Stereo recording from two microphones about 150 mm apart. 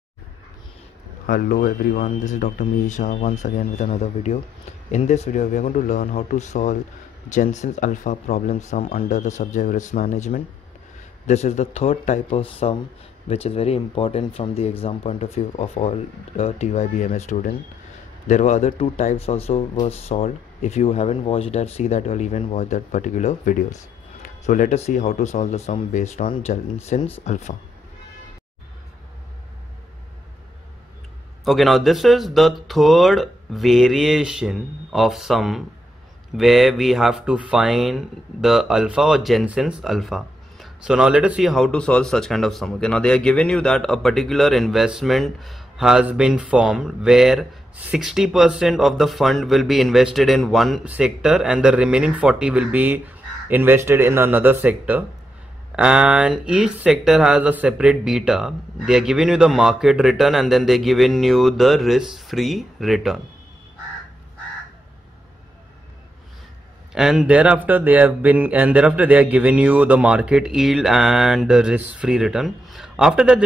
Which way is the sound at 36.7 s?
Centre (ahead or behind).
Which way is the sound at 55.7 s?
5° right (ahead or behind).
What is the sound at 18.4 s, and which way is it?
Speech, 50° left (ahead or behind).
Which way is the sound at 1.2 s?
65° left (ahead or behind).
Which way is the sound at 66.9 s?
5° right (ahead or behind).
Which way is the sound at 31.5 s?
Centre (ahead or behind).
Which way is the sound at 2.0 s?
55° left (ahead or behind).